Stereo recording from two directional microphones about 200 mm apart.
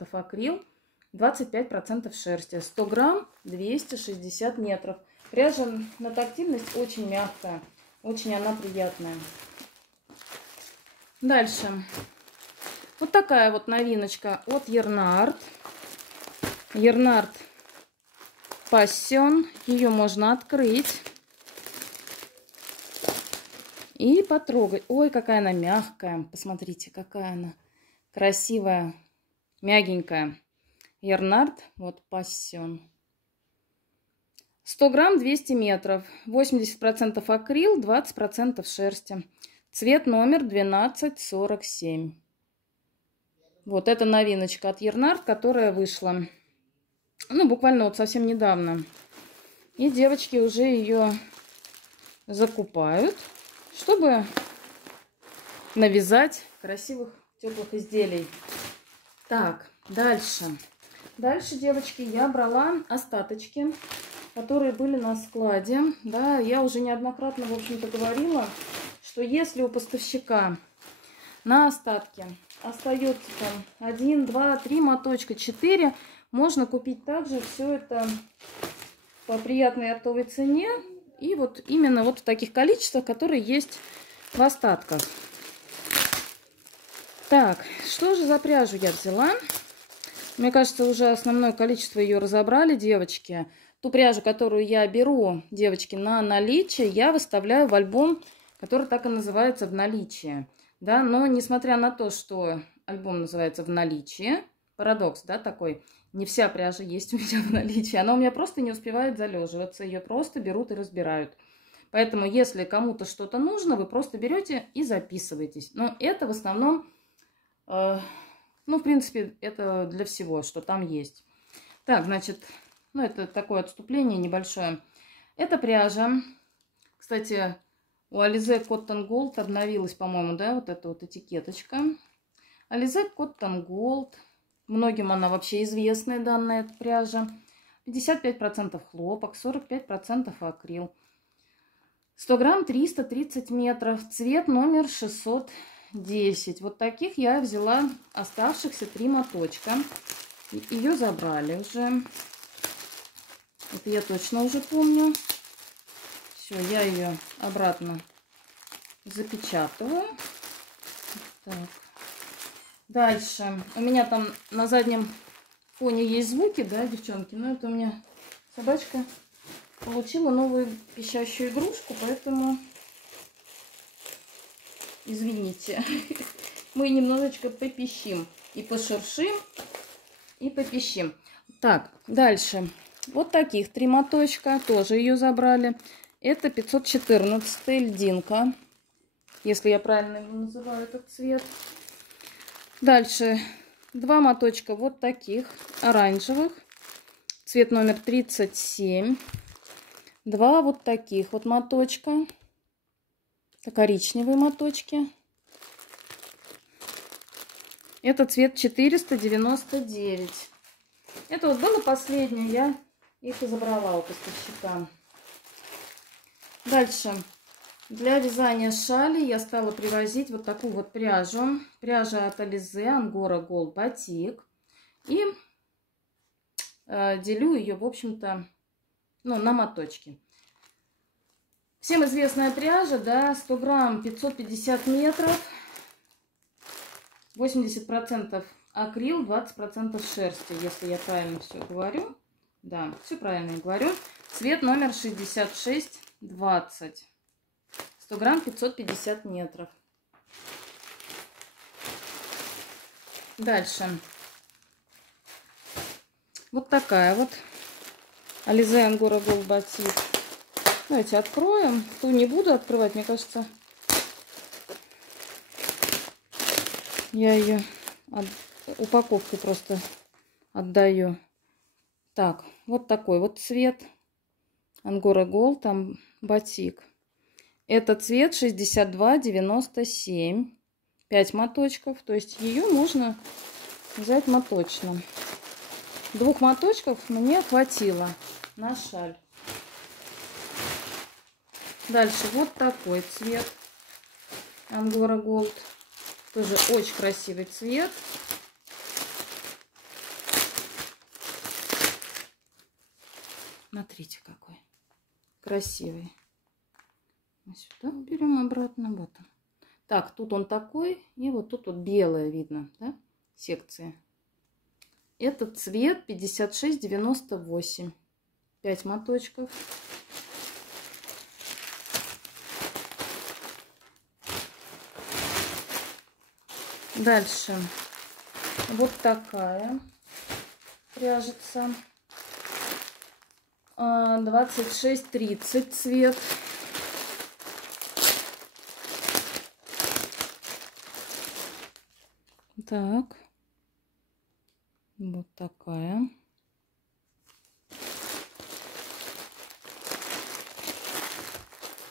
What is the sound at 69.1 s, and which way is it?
Speech, 40° left (ahead or behind).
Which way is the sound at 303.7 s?
50° left (ahead or behind).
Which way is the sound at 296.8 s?
60° left (ahead or behind).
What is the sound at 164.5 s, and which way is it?
Speech, 55° left (ahead or behind).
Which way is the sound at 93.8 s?
45° left (ahead or behind).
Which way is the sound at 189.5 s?
55° left (ahead or behind).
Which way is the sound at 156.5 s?
45° left (ahead or behind).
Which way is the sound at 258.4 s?
60° left (ahead or behind).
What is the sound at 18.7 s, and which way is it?
Speech, 55° left (ahead or behind).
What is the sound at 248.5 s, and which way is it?
Speech, 50° left (ahead or behind).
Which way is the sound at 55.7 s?
55° left (ahead or behind).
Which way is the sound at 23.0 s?
20° left (ahead or behind).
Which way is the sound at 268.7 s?
60° left (ahead or behind).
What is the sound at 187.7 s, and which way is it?
Speech, 40° left (ahead or behind).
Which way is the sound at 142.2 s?
40° left (ahead or behind).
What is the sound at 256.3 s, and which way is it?
Speech, 55° left (ahead or behind).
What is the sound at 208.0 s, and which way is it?
Speech, 55° left (ahead or behind).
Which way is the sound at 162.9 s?
50° left (ahead or behind).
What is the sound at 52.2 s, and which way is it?
Speech, 60° left (ahead or behind).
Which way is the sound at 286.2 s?
55° left (ahead or behind).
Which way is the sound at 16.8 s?
60° left (ahead or behind).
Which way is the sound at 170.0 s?
50° left (ahead or behind).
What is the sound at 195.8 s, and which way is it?
Speech, 55° left (ahead or behind).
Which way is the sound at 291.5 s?
45° left (ahead or behind).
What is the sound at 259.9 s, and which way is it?
Crumpling, 20° left (ahead or behind).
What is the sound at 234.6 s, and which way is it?
Speech, 50° left (ahead or behind).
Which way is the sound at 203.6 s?
40° left (ahead or behind).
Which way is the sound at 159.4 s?
45° left (ahead or behind).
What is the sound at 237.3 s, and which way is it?
Speech, 50° left (ahead or behind).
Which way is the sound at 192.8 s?
55° left (ahead or behind).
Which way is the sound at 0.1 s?
60° left (ahead or behind).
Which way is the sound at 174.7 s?
30° left (ahead or behind).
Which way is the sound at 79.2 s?
40° left (ahead or behind).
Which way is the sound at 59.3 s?
50° left (ahead or behind).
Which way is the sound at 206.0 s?
20° left (ahead or behind).